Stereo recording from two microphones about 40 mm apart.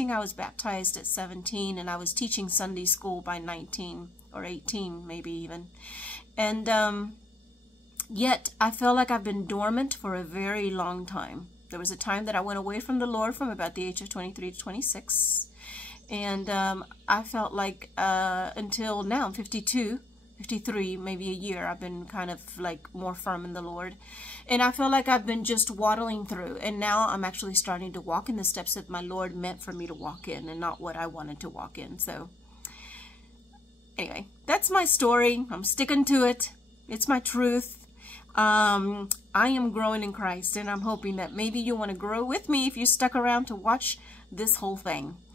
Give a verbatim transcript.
I was baptized at seventeen, and I was teaching Sunday school by nineteen or eighteen, maybe even. And um, yet I feel like I've been dormant for a very long time. There was a time that I went away from the Lord from about the age of twenty-three to twenty-six. And um, I felt like uh, until now, I'm fifty-two, fifty-three, maybe a year, I've been kind of like more firm in the Lord. And I feel like I've been just waddling through. And now I'm actually starting to walk in the steps that my Lord meant for me to walk in, and not what I wanted to walk in. So anyway, that's my story. I'm sticking to it. It's my truth. Um, I am growing in Christ, and I'm hoping that maybe you want to grow with me if you stuck around to watch this whole thing.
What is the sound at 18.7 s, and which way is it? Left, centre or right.
A woman's voice, left.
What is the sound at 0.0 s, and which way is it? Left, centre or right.
A woman's voice, left.